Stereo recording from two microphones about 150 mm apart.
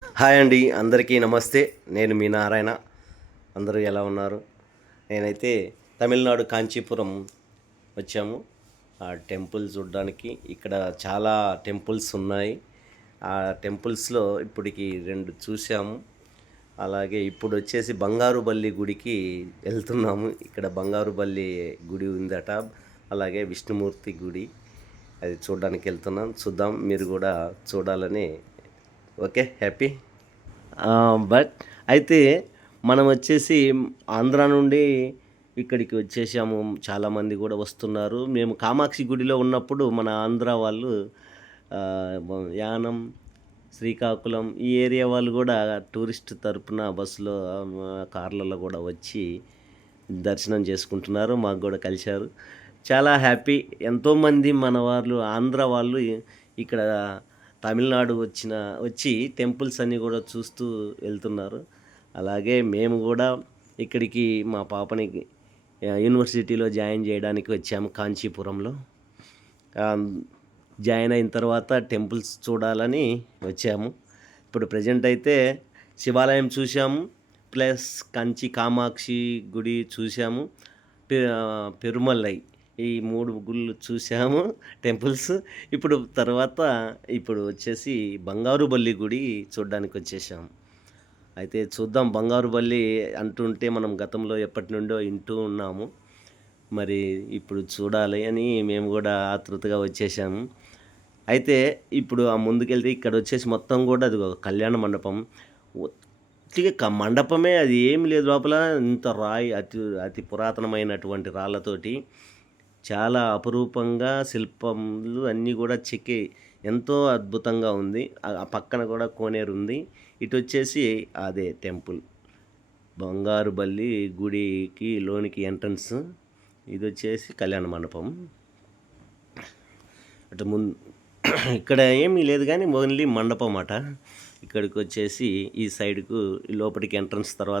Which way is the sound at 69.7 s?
5° right (ahead or behind).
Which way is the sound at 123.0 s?
5° left (ahead or behind).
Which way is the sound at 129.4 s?
Centre (ahead or behind).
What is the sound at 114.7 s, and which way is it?
Speech, 5° left (ahead or behind).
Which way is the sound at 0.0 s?
Centre (ahead or behind).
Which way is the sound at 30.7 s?
15° right (ahead or behind).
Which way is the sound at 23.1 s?
5° right (ahead or behind).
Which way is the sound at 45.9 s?
5° right (ahead or behind).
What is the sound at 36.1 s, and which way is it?
Speech, centre (ahead or behind).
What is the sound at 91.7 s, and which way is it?
Speech, centre (ahead or behind).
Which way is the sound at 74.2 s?
Centre (ahead or behind).